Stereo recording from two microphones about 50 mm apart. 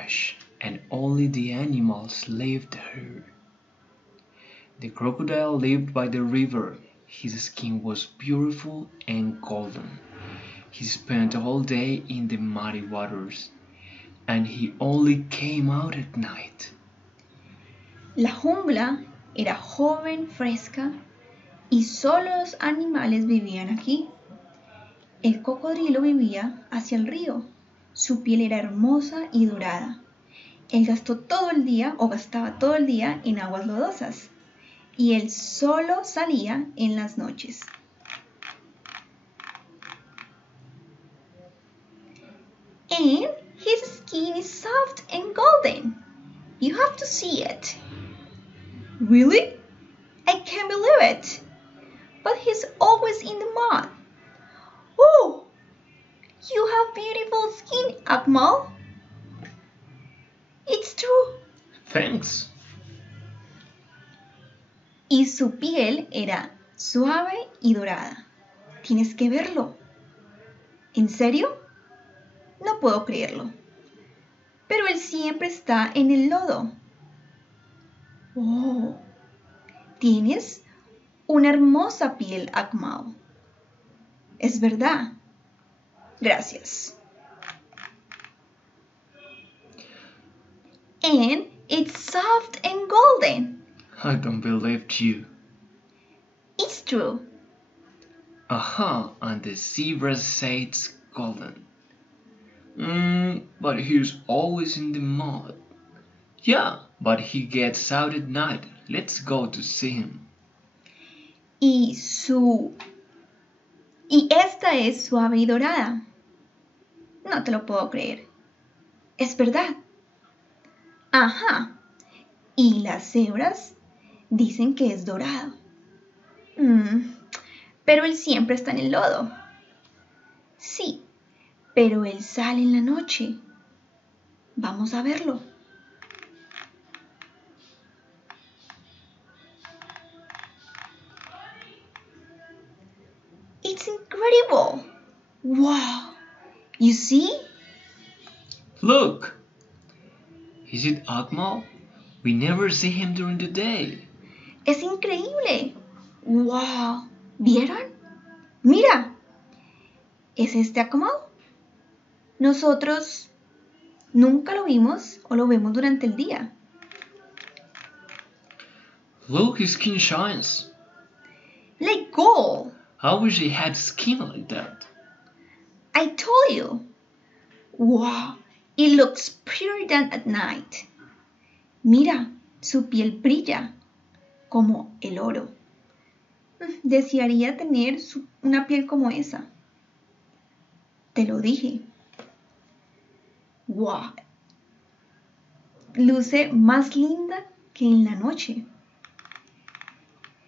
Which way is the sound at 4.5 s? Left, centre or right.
Left.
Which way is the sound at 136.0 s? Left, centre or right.
Right.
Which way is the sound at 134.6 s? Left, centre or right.
Centre.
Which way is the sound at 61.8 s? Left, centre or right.
Left.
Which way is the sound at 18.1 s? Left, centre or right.
Centre.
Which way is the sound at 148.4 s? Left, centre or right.
Left.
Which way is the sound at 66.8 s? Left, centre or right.
Centre.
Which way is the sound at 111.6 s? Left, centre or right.
Centre.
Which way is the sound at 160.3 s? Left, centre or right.
Centre.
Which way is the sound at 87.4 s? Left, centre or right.
Right.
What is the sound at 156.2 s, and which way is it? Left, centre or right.
A woman's voice, centre.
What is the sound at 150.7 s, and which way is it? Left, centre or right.
A man's voice, left.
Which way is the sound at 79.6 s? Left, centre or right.
Centre.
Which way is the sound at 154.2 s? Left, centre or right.
Centre.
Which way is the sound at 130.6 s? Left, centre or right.
Centre.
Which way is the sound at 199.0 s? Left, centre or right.
Right.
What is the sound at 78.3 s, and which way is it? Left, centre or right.
Speech, centre.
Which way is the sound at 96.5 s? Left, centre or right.
Centre.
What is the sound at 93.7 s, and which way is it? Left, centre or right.
Speech, left.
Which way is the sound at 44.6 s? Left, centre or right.
Centre.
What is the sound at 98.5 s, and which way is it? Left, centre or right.
Speech, left.